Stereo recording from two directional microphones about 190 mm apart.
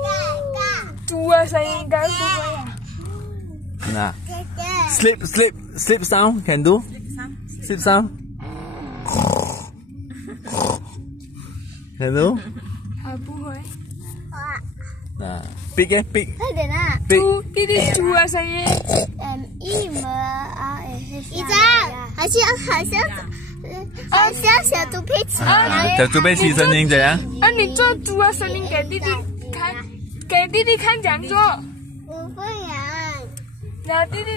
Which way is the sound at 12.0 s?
20° left (ahead or behind).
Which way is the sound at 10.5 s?
15° left (ahead or behind).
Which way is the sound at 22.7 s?
10° right (ahead or behind).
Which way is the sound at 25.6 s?
Centre (ahead or behind).